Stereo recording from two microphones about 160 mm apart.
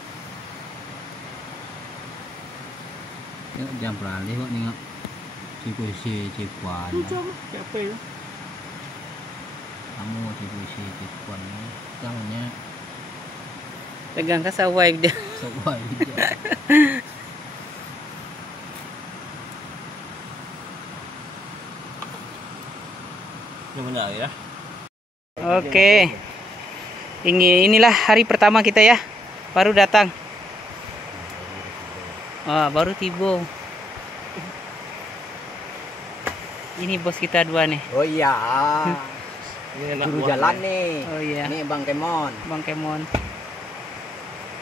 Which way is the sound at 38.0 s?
20° left (ahead or behind).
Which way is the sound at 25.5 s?
Centre (ahead or behind).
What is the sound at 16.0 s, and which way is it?
Hiccup, 15° right (ahead or behind).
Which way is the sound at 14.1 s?
20° right (ahead or behind).